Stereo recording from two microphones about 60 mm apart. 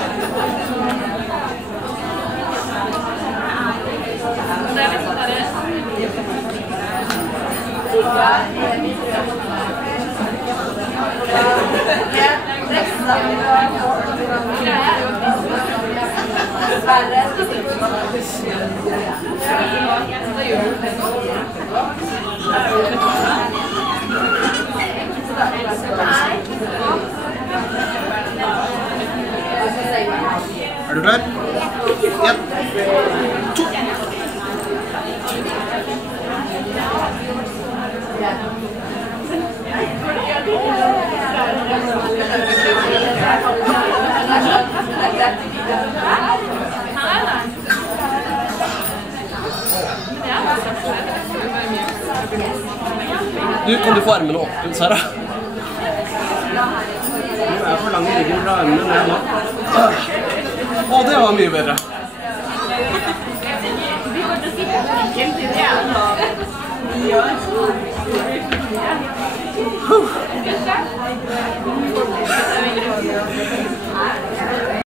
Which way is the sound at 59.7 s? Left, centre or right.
Centre.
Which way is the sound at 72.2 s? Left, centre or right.
Centre.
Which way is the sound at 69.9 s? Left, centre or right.
Centre.